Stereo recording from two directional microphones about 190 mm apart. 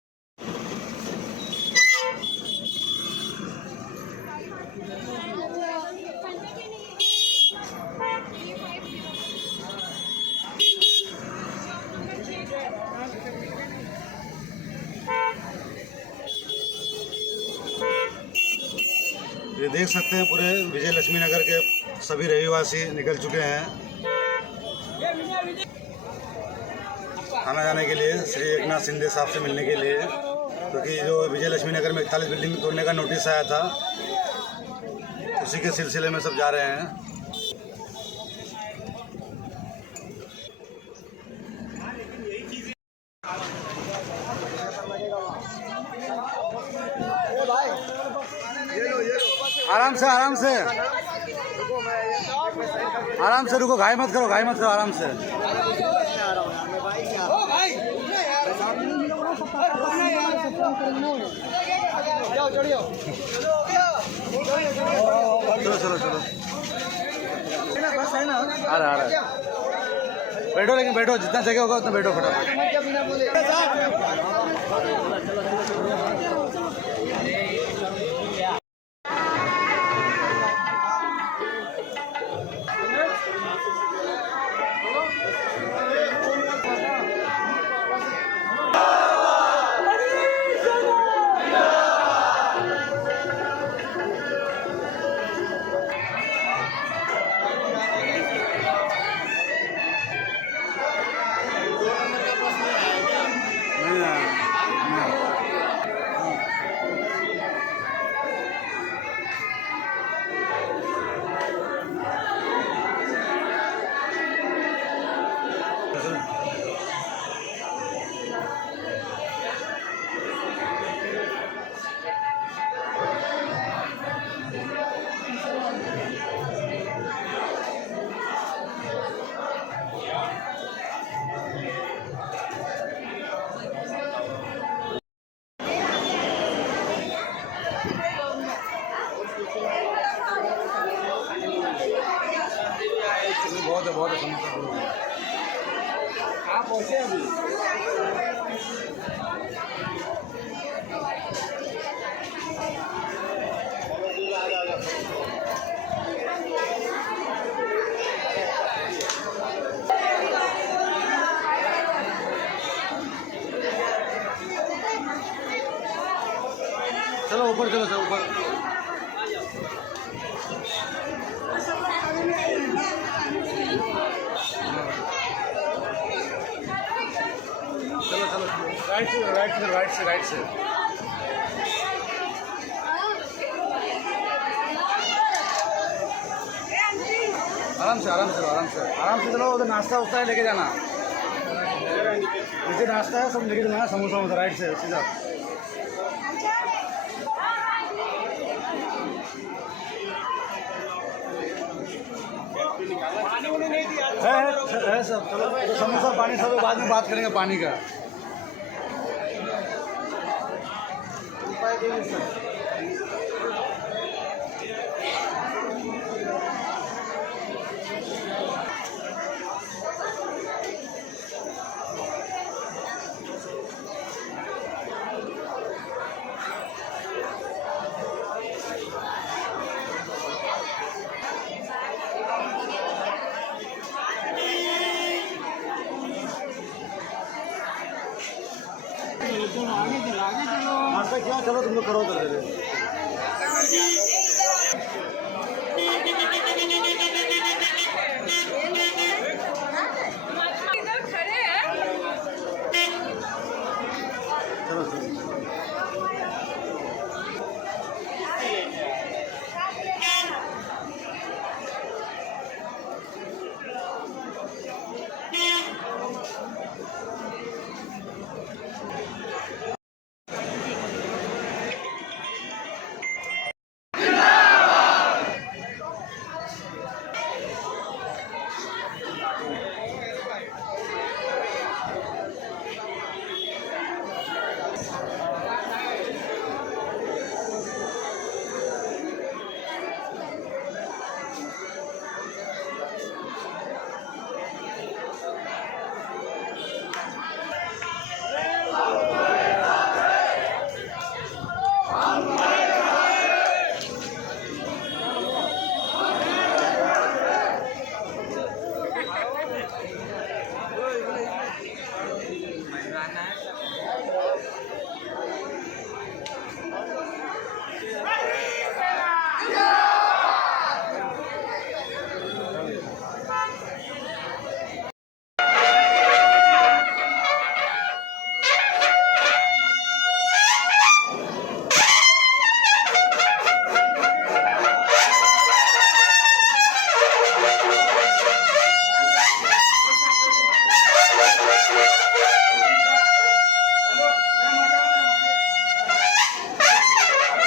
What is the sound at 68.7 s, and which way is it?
A man's voice, 10° left (ahead or behind).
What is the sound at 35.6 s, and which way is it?
A man's voice, 10° left (ahead or behind).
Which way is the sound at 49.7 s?
10° left (ahead or behind).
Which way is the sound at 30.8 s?
10° left (ahead or behind).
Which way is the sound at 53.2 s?
15° left (ahead or behind).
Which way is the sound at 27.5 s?
10° left (ahead or behind).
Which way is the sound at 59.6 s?
45° left (ahead or behind).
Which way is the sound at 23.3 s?
15° left (ahead or behind).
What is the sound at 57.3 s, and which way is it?
Chatter, 50° left (ahead or behind).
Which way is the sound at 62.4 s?
25° right (ahead or behind).